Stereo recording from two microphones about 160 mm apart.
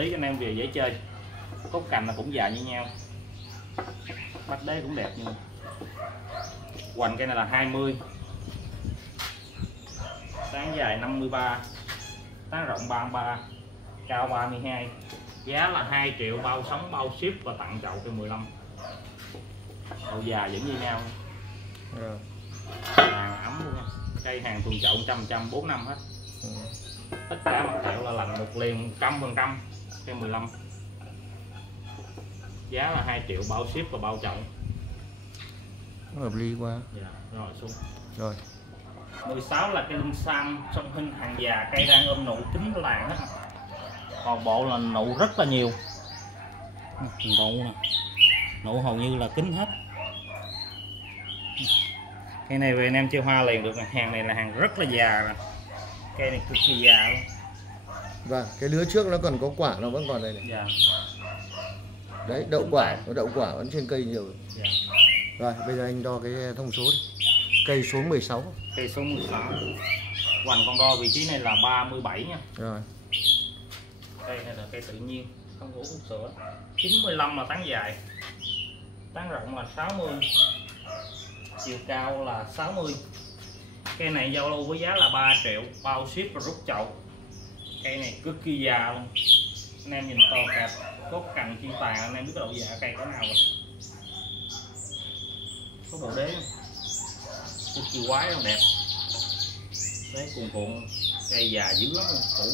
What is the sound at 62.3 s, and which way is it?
Speech, 10° right (ahead or behind).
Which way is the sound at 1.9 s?
35° right (ahead or behind).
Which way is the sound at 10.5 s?
10° right (ahead or behind).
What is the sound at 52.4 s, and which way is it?
Speech, 75° right (ahead or behind).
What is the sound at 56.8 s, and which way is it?
Speech, 70° right (ahead or behind).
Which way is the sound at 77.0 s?
5° right (ahead or behind).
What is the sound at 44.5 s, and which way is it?
Speech, 20° right (ahead or behind).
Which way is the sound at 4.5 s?
40° right (ahead or behind).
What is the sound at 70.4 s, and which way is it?
Speech, 35° right (ahead or behind).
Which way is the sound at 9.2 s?
25° right (ahead or behind).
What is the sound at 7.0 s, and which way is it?
Speech, 35° right (ahead or behind).